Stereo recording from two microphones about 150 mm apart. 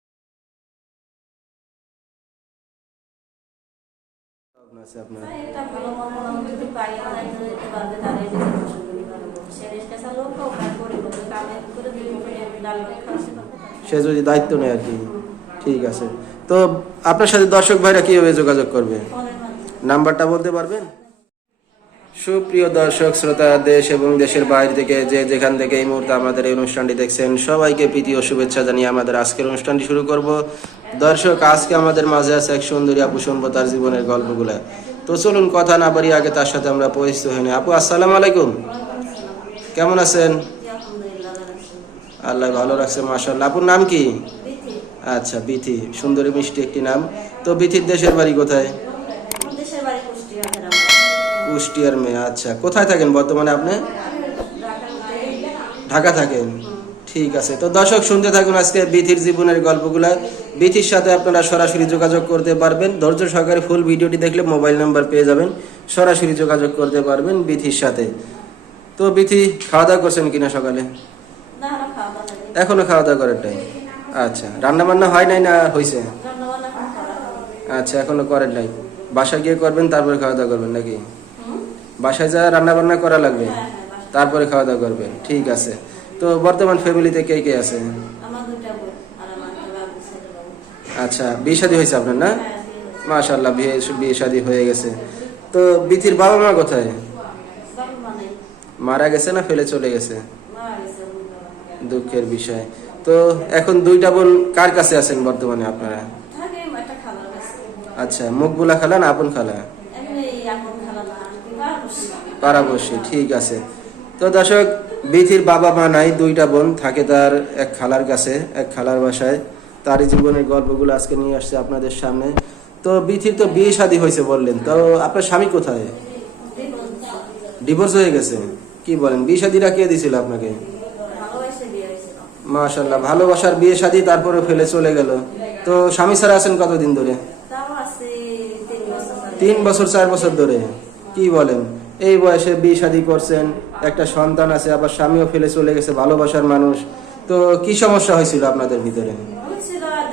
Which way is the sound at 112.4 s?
10° left (ahead or behind).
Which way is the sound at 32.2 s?
Centre (ahead or behind).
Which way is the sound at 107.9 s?
10° left (ahead or behind).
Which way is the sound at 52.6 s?
Centre (ahead or behind).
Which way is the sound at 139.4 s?
Centre (ahead or behind).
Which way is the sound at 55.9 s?
Centre (ahead or behind).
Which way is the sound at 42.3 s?
Centre (ahead or behind).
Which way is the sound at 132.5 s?
Centre (ahead or behind).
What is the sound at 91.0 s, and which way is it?
A man's voice, 10° left (ahead or behind).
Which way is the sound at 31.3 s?
20° left (ahead or behind).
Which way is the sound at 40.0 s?
Centre (ahead or behind).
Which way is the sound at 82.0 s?
5° left (ahead or behind).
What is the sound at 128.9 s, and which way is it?
A man's voice, centre (ahead or behind).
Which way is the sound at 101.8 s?
10° left (ahead or behind).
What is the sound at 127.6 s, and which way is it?
A man's voice, centre (ahead or behind).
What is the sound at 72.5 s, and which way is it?
A man's voice, 5° left (ahead or behind).